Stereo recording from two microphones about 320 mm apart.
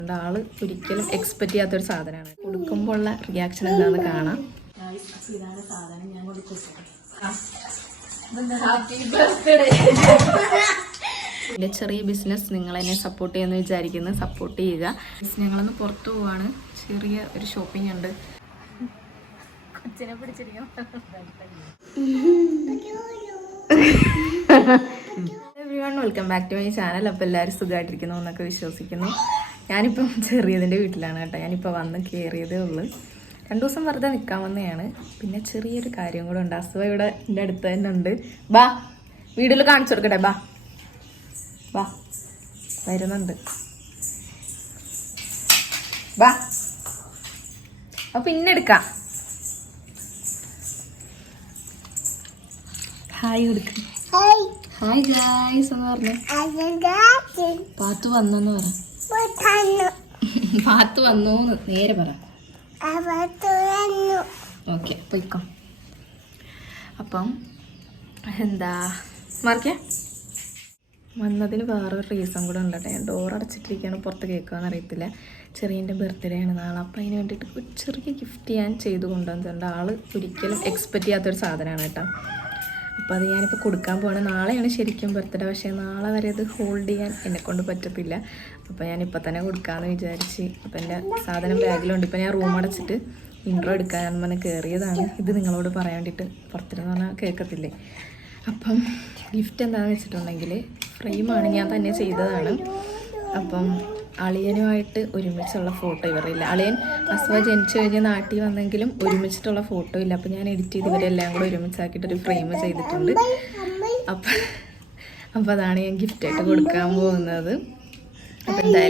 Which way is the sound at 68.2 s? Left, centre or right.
Centre.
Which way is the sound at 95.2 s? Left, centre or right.
Centre.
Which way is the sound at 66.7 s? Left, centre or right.
Centre.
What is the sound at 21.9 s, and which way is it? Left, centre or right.
A child's voice, centre.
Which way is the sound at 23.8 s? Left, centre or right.
Centre.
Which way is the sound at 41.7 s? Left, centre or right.
Centre.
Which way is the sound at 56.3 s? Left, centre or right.
Centre.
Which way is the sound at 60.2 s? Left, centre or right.
Centre.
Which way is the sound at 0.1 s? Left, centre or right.
Centre.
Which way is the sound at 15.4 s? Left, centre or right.
Right.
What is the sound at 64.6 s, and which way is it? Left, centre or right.
Speech, centre.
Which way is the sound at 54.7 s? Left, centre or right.
Centre.